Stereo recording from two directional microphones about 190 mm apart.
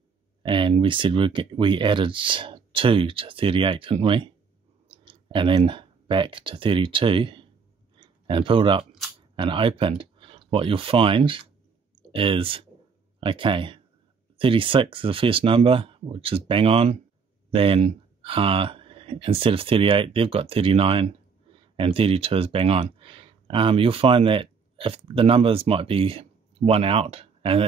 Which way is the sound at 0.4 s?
25° right (ahead or behind).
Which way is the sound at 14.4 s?
25° right (ahead or behind).